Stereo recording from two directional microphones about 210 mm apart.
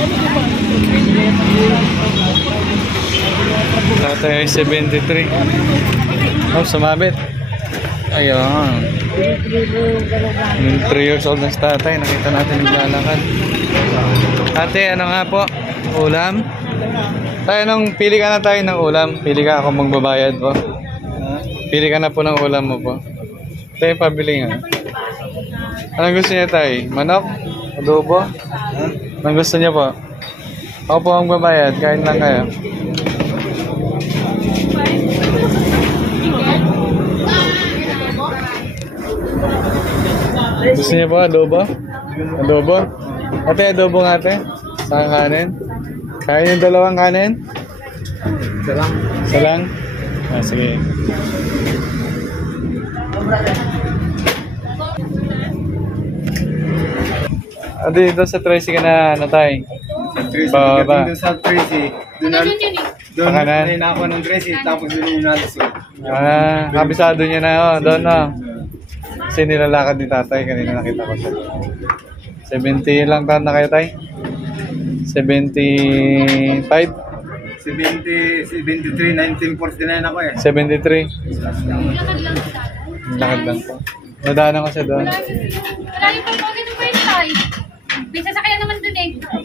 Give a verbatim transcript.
Tatay seventy-three. Oh, sumabit. Ayun. three years old na si tatay. Nakita natin naglalakad. Ate, ano nga po? Ulam? Tayo nung pili ka na tayo ng ulam. Pili ka, ako magbabayad po. Pili ka na po ng ulam mo po. Tayo pabili nga. Anong gusto niya tayo? Manok? Adobo? Anong gusto niya po? Ako po ang babayad. Kain lang kayo. Gusto niya po adobo? Adobo? Ate, adobo nga ate. Saan kanin? Kain yung dalawang kanin? Isa lang. Isa lang? Ah, sige. Ah, dito sa Tracy ka na natay? Sa Tracy, ba, doon sa Tracy. Doon doon na ako ng Tracy, tapos doon yung nalasod. Ah, kabisado niya na oh, doon no. Kasi nilalakad ni tatay, kanina nakita ko siya. seventy lang taon na kayo tay? seventy-five? seventy, seventy-three, nineteen forty-nine ako eh. seventy-three? Lakad lang po. Nadaanan ko siya doon. Wala yung pagpagin mo pa yung tay. Bisa sa kaya naman doon eh.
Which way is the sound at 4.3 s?
Centre (ahead or behind).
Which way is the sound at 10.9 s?
Centre (ahead or behind).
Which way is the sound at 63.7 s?
25° right (ahead or behind).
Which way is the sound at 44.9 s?
20° left (ahead or behind).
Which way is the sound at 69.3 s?
5° left (ahead or behind).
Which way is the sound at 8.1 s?
15° right (ahead or behind).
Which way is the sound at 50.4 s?
25° left (ahead or behind).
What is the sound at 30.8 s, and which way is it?
Speech, 20° right (ahead or behind).